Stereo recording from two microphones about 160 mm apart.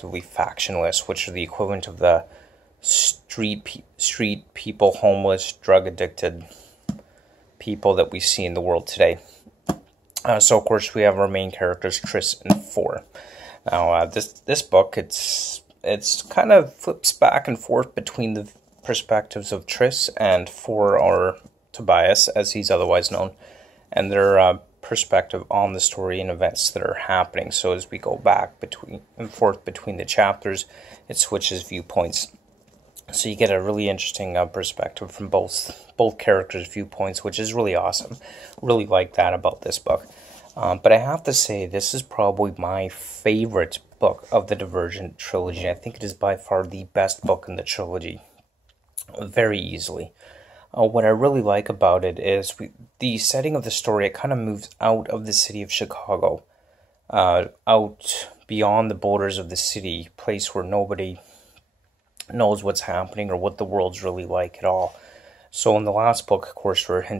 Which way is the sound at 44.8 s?
5° right (ahead or behind).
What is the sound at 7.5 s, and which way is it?
Speech, 5° right (ahead or behind).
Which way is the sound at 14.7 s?
5° right (ahead or behind).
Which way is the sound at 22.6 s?
5° right (ahead or behind).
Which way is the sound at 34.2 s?
5° right (ahead or behind).